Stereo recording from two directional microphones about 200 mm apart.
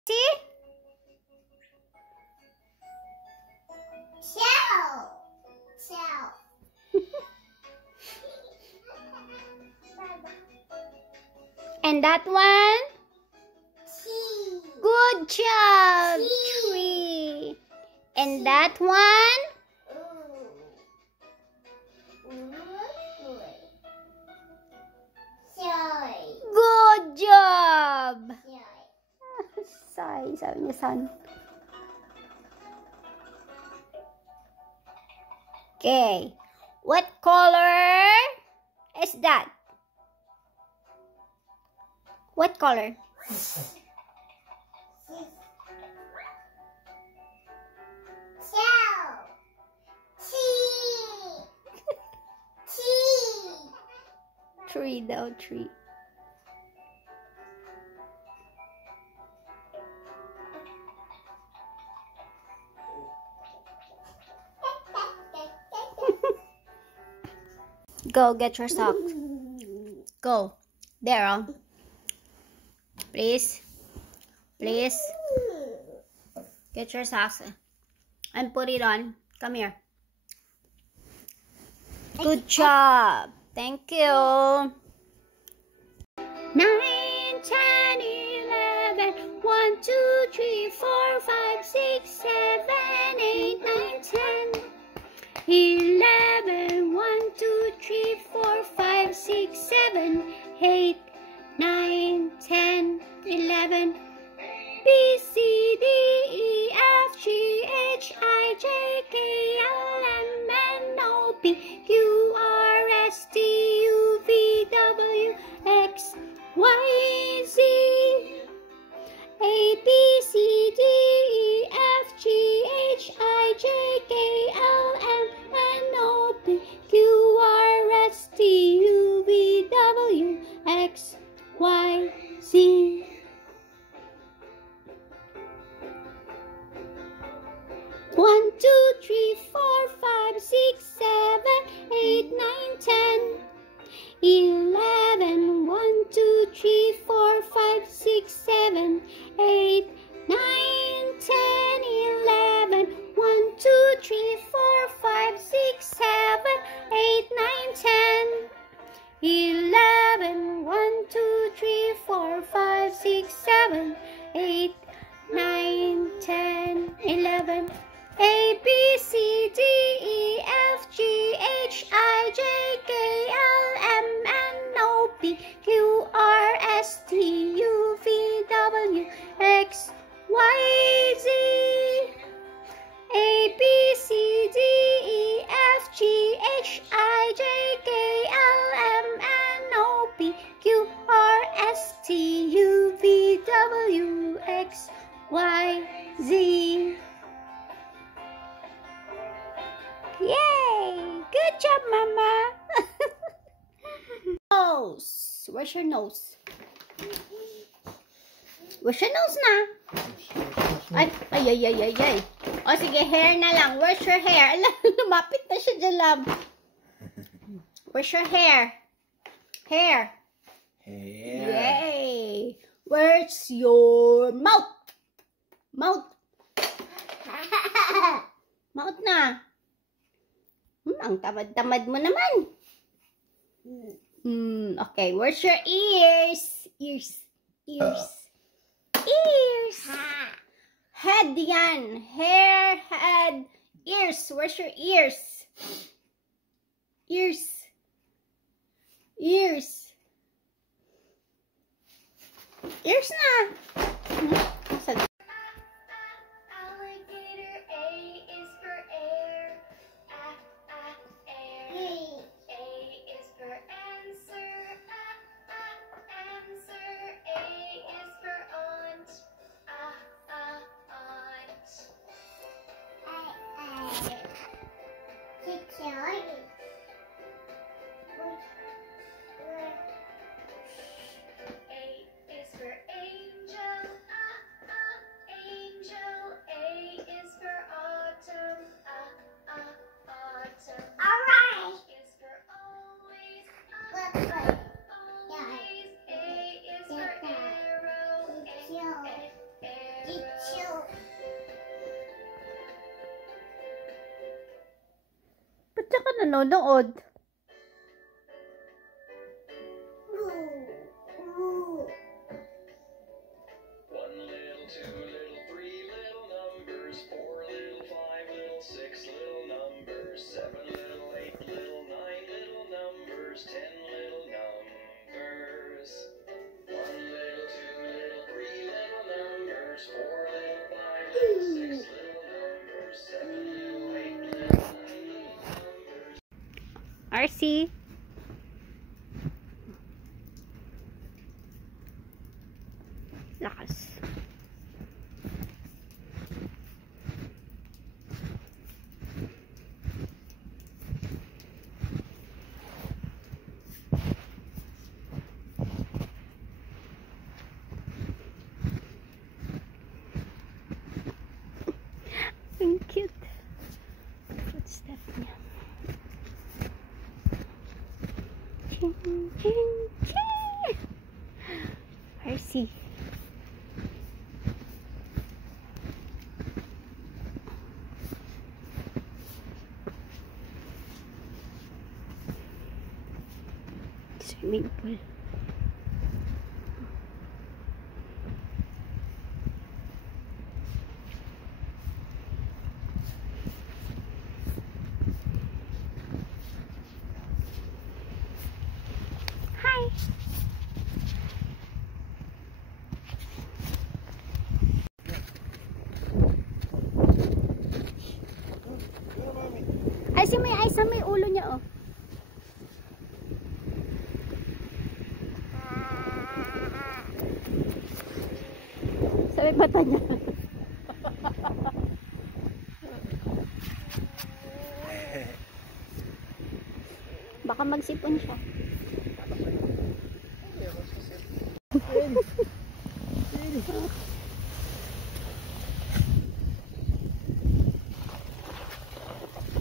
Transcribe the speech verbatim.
See? Shell. Shell. And that one? Tree. Good job. Tree. Tree. And Tree. That one? Good job. Sorry, sabi niya son. Okay. What color is that? What color? Tree daw, tree. Go get your socks. Go. There, oh. Please. Please. Get your socks and put it on. Come here. Good job. Thank you. nine, ten, eleven, one, two, three, four, five, six, seven, eight, nine, ten, eleven, one, two, three, four, five, six, seven, eight, nine, ten, eleven, B, C, D, E, F, G, H, I, J, K, L, M, N, O, P, Q, R, S, T, U, V, W, X, Y, Z, A, B, C, D, E, F, G, H, I, J, K, L, M, N, O, P, Q, R, S, T, U, V, W, X, Y, Z. One, two, three, four, five, six, seven, eight, nine, ten, eleven. One, two, three, four, five, six, seven, eight, nine, ten, eleven. One, two, three, four, five, six, seven, eight, nine, ten, eleven. One, two, three, four, five, six, seven, eight, nine, ten, eleven. A, B, C, D, E, F, G, H, I, J, K, L, M, N, O, P, Q, R, S, T, U, V, W, X, Y, Z. A, B, C, D, E, F, G, H, I, J, K, L, M, N, O, P, Q, R, S, T, U, V, W, X, Y, Z. Yay! Good job, Mama! Nose. Where's your nose? Where's your nose na? Ay, ay, ay, ay, ay, ay. O, sige, hair na lang. Where's your hair? Alam, lumapit na siya dyan, love. Where's your hair? Hair. Hair. Yay! Where's your mouth? Mouth. Mouth na. Hmm, ang tamad-tamad mo naman. Hmm, okay, where's your ears? Ears. Ears. Ears. Head yan. Hair, head, ears. Where's your ears? Ears. Ears. Ears na. Hmm? Alligator, A is for air. A, A, air. A is for answer. A, A, answer. A is for aunt. A, A, aunt. I, I. Teacher. Ba't ka nanonood? One little, two little, three little numbers, four little, five little, six little numbers, seven little, eight little, nine little numbers, ten little numbers. One little, two little, three little numbers, four little, five little, six little numbers, seven little, eight little, nine little numbers. R C. Lakas. Ang cute. Footstep niya. Ching, ching, ching. R C. Swimming pool. Hi. Ay, si may ay sa may ulo niya, oh. Sabi mata niya. Baka magsipon siya.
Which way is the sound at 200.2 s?
5° right (ahead or behind).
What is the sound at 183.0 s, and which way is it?
Music, centre (ahead or behind).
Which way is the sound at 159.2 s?
Centre (ahead or behind).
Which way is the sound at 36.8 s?
5° right (ahead or behind).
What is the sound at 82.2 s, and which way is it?
A woman's voice, 5° right (ahead or behind).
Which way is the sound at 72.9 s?
5° right (ahead or behind).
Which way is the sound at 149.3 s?
30° left (ahead or behind).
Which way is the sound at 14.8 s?
Centre (ahead or behind).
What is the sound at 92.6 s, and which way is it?
Music, 30° left (ahead or behind).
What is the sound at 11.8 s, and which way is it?
A child's voice, 5° right (ahead or behind).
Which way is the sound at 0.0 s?
5° right (ahead or behind).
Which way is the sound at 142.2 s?
30° left (ahead or behind).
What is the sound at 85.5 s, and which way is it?
Music, 15° left (ahead or behind).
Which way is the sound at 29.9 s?
5° right (ahead or behind).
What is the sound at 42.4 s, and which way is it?
Speech, 5° right (ahead or behind).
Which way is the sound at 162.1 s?
Centre (ahead or behind).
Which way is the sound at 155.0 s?
10° left (ahead or behind).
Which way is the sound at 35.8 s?
5° right (ahead or behind).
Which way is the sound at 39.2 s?
5° right (ahead or behind).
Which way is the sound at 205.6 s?
25° left (ahead or behind).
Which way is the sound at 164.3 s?
Centre (ahead or behind).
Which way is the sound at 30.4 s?
5° right (ahead or behind).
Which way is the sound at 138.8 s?
30° left (ahead or behind).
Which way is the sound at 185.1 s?
Centre (ahead or behind).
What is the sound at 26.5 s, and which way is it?
Child singing, centre (ahead or behind).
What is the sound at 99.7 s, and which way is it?
Music, 30° left (ahead or behind).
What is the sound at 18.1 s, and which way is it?
A child's voice, 5° right (ahead or behind).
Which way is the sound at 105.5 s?
30° left (ahead or behind).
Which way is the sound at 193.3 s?
Centre (ahead or behind).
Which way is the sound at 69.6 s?
Centre (ahead or behind).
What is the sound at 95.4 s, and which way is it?
Child singing, 30° left (ahead or behind).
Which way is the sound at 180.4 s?
Centre (ahead or behind).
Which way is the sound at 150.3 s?
25° left (ahead or behind).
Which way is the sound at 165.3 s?
Centre (ahead or behind).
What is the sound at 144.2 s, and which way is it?
Child singing, 30° left (ahead or behind).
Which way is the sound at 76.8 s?
10° right (ahead or behind).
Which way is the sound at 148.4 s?
25° left (ahead or behind).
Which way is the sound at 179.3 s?
Centre (ahead or behind).